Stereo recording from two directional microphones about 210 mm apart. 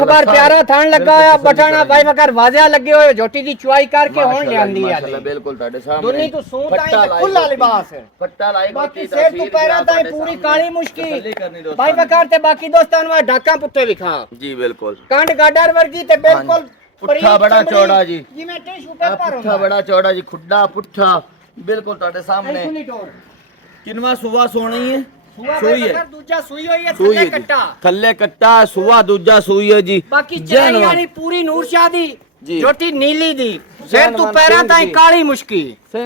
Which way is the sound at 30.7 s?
75° left (ahead or behind).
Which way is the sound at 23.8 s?
90° left.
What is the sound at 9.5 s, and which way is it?
Speech, 20° left (ahead or behind).